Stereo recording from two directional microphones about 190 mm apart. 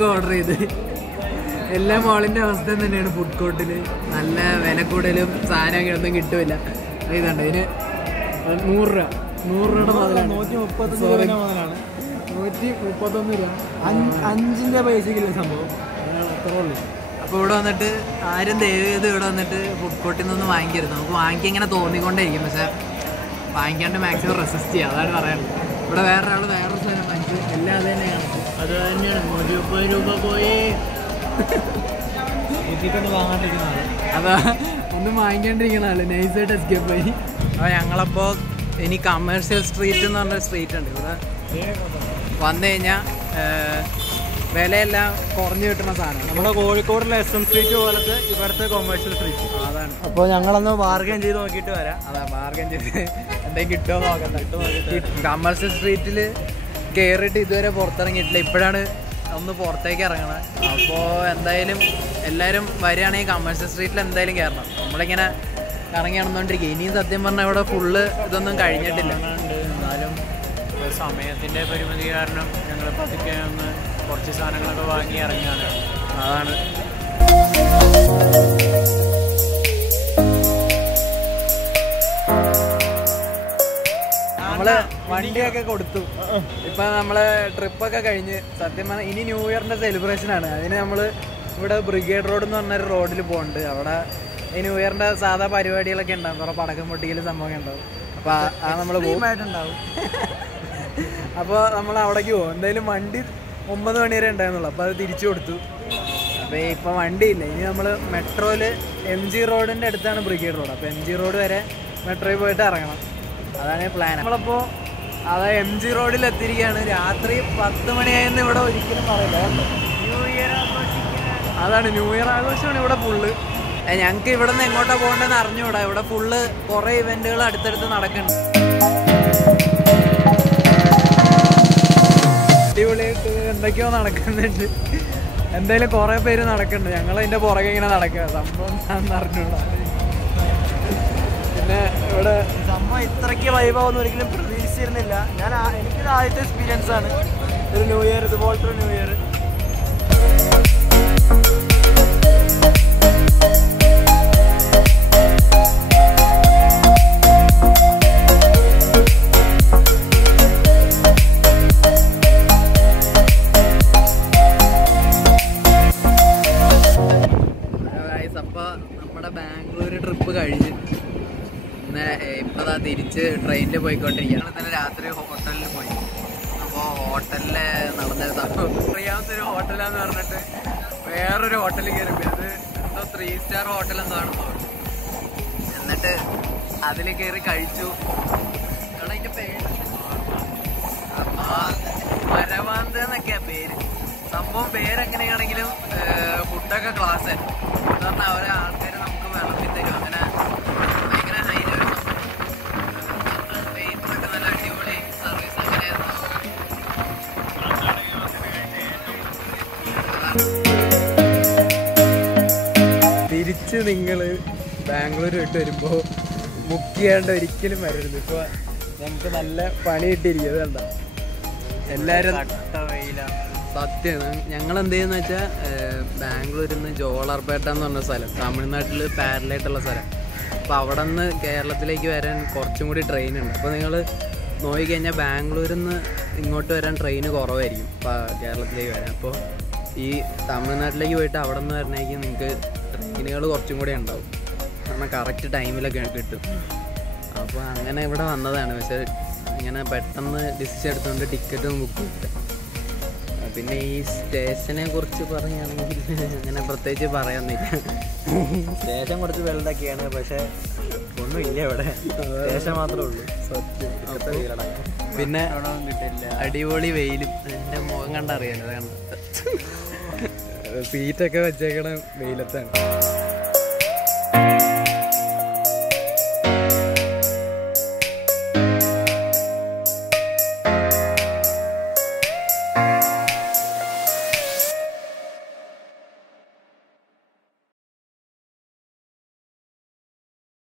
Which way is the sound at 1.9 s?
5° right (ahead or behind).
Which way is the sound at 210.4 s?
Centre (ahead or behind).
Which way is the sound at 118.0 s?
Centre (ahead or behind).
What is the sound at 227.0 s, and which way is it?
Speech, 5° left (ahead or behind).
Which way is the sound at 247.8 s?
15° left (ahead or behind).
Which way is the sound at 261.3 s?
10° right (ahead or behind).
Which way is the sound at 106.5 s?
10° left (ahead or behind).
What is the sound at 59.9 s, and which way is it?
Speech, 5° right (ahead or behind).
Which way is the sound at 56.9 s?
5° left (ahead or behind).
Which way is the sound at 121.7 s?
5° left (ahead or behind).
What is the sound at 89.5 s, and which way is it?
Speech, centre (ahead or behind).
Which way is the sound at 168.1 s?
10° left (ahead or behind).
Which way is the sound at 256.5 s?
15° left (ahead or behind).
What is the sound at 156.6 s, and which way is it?
Music, centre (ahead or behind).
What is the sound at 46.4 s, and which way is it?
Speech, 30° right (ahead or behind).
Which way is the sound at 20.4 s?
5° right (ahead or behind).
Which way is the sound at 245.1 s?
5° left (ahead or behind).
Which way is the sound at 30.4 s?
20° right (ahead or behind).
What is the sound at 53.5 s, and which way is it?
Speech, centre (ahead or behind).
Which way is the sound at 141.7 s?
5° left (ahead or behind).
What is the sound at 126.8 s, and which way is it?
Speech, 15° left (ahead or behind).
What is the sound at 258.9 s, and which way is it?
Speech, 25° right (ahead or behind).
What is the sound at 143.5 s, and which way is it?
Speech, 5° right (ahead or behind).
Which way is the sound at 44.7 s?
5° left (ahead or behind).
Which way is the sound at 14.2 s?
25° right (ahead or behind).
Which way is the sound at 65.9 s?
5° left (ahead or behind).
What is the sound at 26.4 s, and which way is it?
Speech, 25° left (ahead or behind).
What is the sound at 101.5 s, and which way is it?
Speech, 10° left (ahead or behind).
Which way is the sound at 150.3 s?
Centre (ahead or behind).